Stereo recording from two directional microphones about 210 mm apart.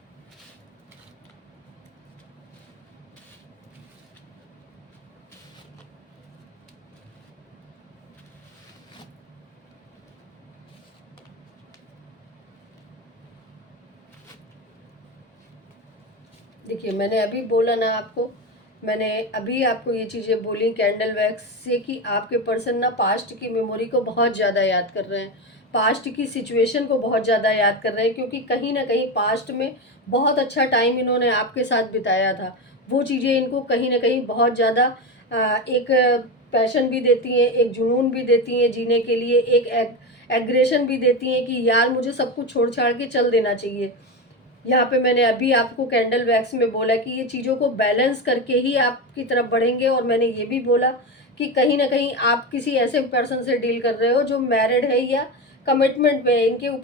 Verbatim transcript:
देखिए मैंने अभी बोला ना आपको, मैंने अभी आपको ये चीज़ें बोली कैंडल वैक्स से कि आपके पर्सन ना पास्ट की मेमोरी को बहुत ज़्यादा याद कर रहे हैं, पास्ट की सिचुएशन को बहुत ज़्यादा याद कर रहे हैं, क्योंकि कहीं ना कहीं पास्ट में बहुत अच्छा टाइम इन्होंने आपके साथ बिताया था। वो चीज़ें इनको कहीं ना कहीं बहुत ज़्यादा एक पैशन भी देती हैं, एक जुनून भी देती हैं जीने के लिए, एक एग्रेशन भी देती हैं कि यार मुझे सब कुछ छोड़ छाड़ के चल देना चाहिए। यहाँ पे मैंने अभी आपको कैंडल वैक्स में बोला कि ये चीज़ों को बैलेंस करके ही आपकी तरफ बढ़ेंगे। और मैंने ये भी बोला कि कहीं ना कहीं आप किसी ऐसे पर्सन से डील कर रहे हो जो मैरिड है या कमिटमेंट में है, इनके ऊपर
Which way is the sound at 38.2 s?
55° left (ahead or behind).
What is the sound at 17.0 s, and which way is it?
Speech, 50° left (ahead or behind).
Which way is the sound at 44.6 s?
55° left (ahead or behind).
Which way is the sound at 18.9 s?
55° left (ahead or behind).